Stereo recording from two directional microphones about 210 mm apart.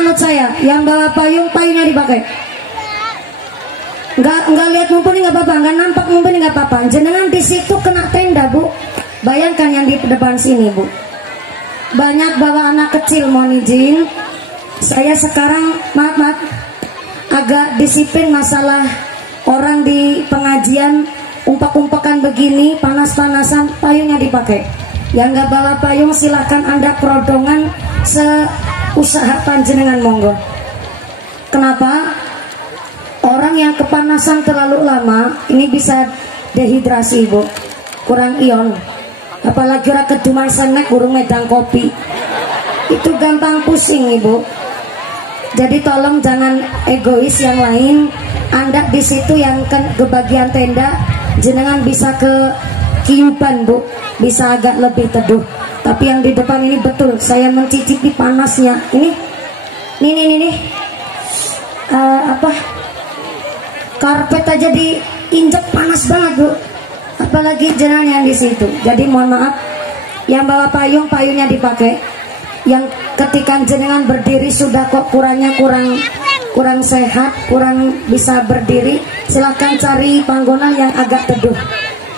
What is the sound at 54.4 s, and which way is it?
Music, 20° right (ahead or behind).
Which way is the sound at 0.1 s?
15° right (ahead or behind).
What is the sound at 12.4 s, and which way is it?
Speech, 15° right (ahead or behind).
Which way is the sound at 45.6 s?
20° right (ahead or behind).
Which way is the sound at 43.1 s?
15° right (ahead or behind).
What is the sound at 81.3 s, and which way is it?
A woman's voice, 20° right (ahead or behind).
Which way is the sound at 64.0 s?
20° right (ahead or behind).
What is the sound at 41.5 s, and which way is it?
Music, 15° right (ahead or behind).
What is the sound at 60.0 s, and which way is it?
Music, 15° right (ahead or behind).